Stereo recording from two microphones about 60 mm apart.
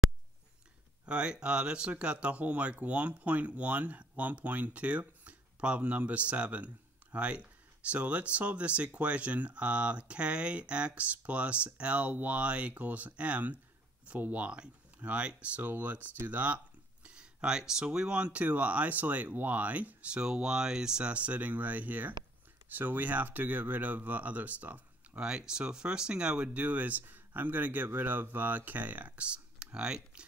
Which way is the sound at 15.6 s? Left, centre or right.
Right.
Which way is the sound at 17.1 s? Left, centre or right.
Centre.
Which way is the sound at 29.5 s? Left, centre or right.
Centre.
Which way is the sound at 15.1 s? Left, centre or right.
Right.